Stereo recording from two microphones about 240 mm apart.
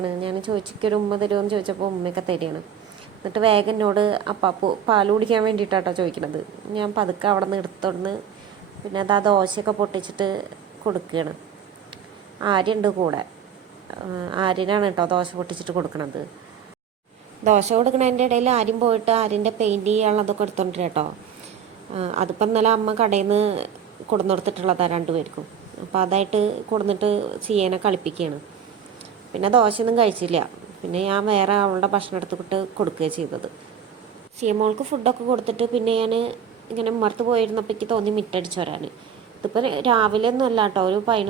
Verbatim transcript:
ഞാൻ ചോദിച്ചൊരു ഉമ്മ തരുമെന്ന് ചോദിച്ചപ്പോൾ ഉമ്മയൊക്കെ തരികയാണ്. എന്നിട്ട് വേഗം എന്നോട് അപ്പാപ്പു പാൽ കുടിക്കാൻ വേണ്ടിയിട്ടാട്ടോ ചോദിക്കണത്. ഞാൻ പതുക്കെ അവിടെ നിന്ന് എടുത്തോണ്ട് പിന്നെ അത് ആ ദോശയൊക്കെ പൊട്ടിച്ചിട്ട് കൊടുക്കുകയാണ്. ആര്യയുണ്ട് കൂടെ. ആര്യനാണ് കേട്ടോ ദോശ പൊട്ടിച്ചിട്ട് കൊടുക്കണത്. ദോശ കൊടുക്കണതിൻ്റെ ഇടയിൽ ആര്യം പോയിട്ട് ആര്യൻ്റെ പെയിൻറ്റ് ചെയ്യാനുള്ളതൊക്കെ എടുത്തോണ്ട് കേട്ടോ. അതിപ്പോൾ ഇന്നലെ അമ്മ കടയിൽ നിന്ന് കൊടുന്നു കൊടുത്തിട്ടുള്ളതാണ് രണ്ടുപേർക്കും. അപ്പോൾ അതായിട്ട് കൊടുന്നിട്ട് ചെയ്യാനെ കളിപ്പിക്കുകയാണ്. പിന്നെ ദോശയൊന്നും കഴിച്ചില്ല. പിന്നെ ഞാൻ വേറെ അവളുടെ ഭക്ഷണം എടുത്തിട്ട് കൊടുക്കുകയാണ് ചെയ്തത്. സിയമോൾക്ക് ഫുഡൊക്കെ കൊടുത്തിട്ട് പിന്നെ ഞാൻ ഇങ്ങനെ ഉമ്മർത്ത് പോയിരുന്നപ്പോഴേക്ക് തോന്നി മിറ്റടിച്ച് വരാൻ. ഇതിപ്പോൾ രാവിലെ ഒന്നും അല്ല കേട്ടോ, ഒരു പതിനൊന്ന്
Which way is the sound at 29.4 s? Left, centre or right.
Right.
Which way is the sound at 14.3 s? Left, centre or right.
Centre.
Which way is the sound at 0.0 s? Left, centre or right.
Right.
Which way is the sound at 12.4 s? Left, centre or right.
Centre.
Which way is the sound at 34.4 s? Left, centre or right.
Right.